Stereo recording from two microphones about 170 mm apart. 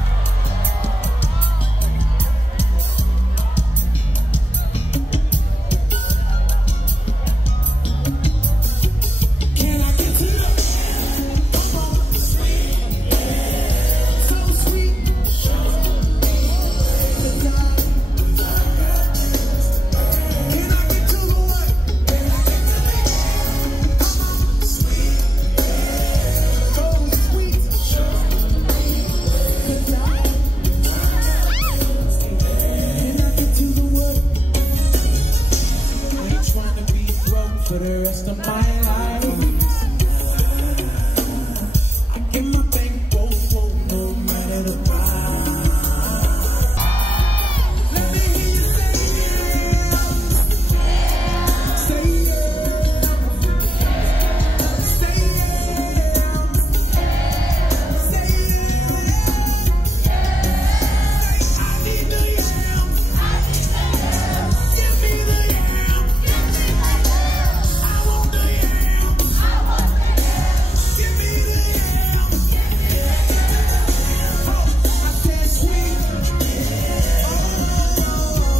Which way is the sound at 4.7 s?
35° left (ahead or behind).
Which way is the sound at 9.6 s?
35° left (ahead or behind).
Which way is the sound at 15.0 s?
30° left (ahead or behind).